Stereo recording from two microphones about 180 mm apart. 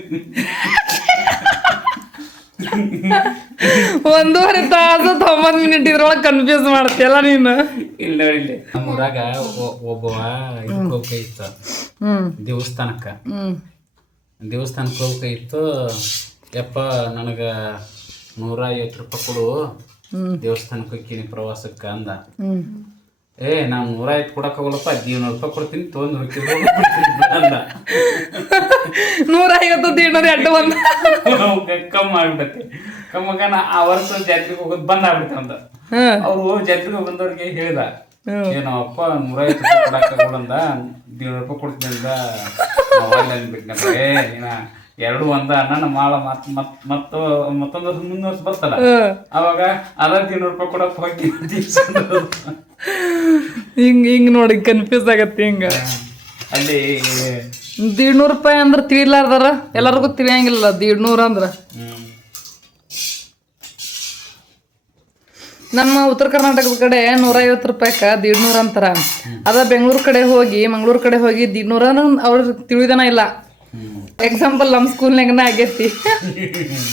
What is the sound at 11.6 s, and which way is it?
Speech, 15° left (ahead or behind).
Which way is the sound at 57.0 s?
20° left (ahead or behind).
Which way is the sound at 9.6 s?
15° right (ahead or behind).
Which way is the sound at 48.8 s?
10° right (ahead or behind).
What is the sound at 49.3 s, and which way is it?
Speech, 20° right (ahead or behind).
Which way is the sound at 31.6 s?
25° right (ahead or behind).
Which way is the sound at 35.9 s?
5° right (ahead or behind).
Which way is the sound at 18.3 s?
20° right (ahead or behind).